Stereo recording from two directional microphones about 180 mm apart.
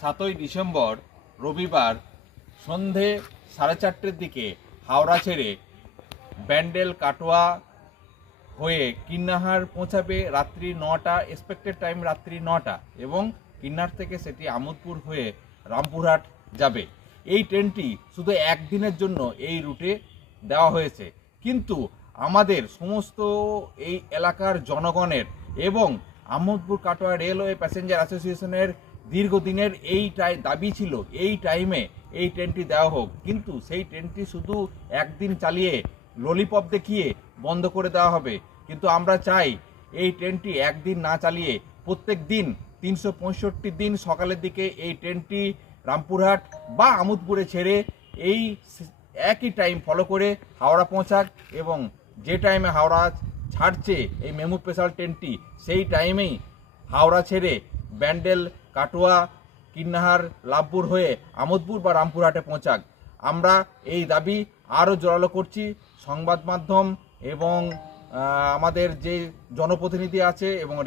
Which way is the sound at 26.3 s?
40° right (ahead or behind).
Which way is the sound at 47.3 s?
15° right (ahead or behind).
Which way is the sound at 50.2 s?
15° right (ahead or behind).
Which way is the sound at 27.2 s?
15° right (ahead or behind).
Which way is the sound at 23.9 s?
15° right (ahead or behind).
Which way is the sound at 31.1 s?
10° right (ahead or behind).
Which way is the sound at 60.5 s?
15° right (ahead or behind).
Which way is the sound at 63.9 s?
15° right (ahead or behind).